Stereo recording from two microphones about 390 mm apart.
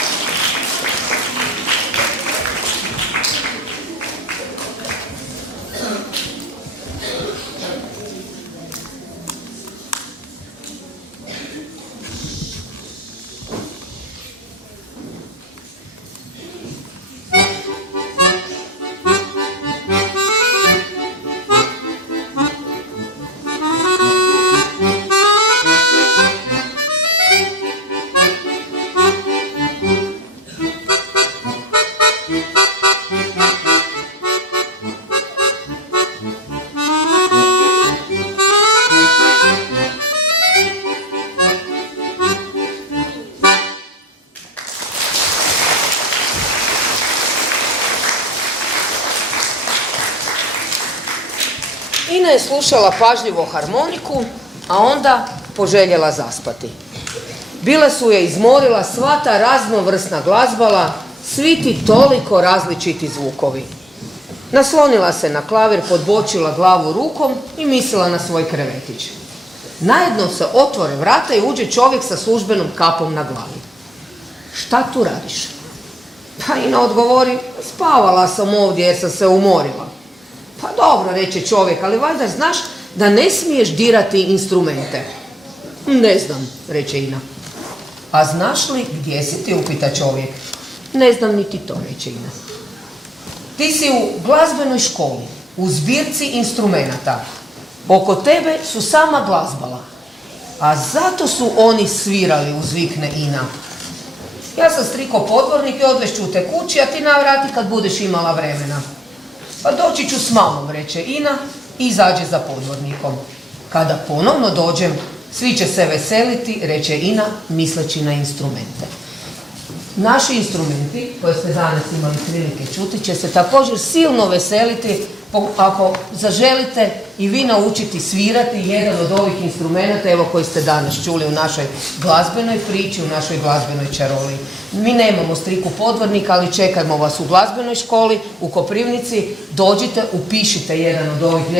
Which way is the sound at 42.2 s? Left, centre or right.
Left.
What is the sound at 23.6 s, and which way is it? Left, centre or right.
Accordion, left.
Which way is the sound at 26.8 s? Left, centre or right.
Left.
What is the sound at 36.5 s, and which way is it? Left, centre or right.
Accordion, left.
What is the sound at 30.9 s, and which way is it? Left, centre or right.
Music, left.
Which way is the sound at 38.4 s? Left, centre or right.
Left.